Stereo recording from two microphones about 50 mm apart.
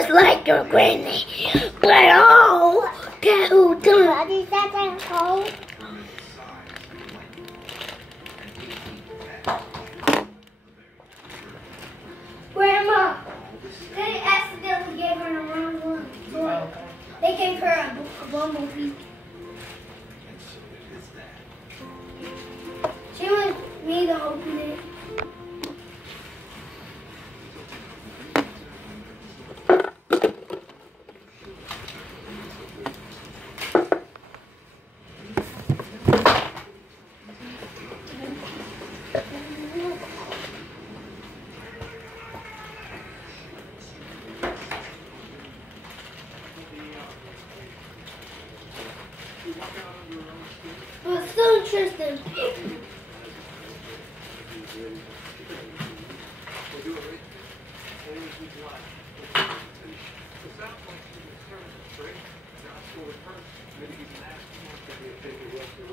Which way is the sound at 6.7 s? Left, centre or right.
Centre.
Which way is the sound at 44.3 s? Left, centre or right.
Right.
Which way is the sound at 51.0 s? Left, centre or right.
Right.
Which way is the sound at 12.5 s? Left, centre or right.
Right.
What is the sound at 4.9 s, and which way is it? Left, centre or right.
A child's voice, centre.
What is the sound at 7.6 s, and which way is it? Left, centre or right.
Music, centre.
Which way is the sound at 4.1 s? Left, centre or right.
Right.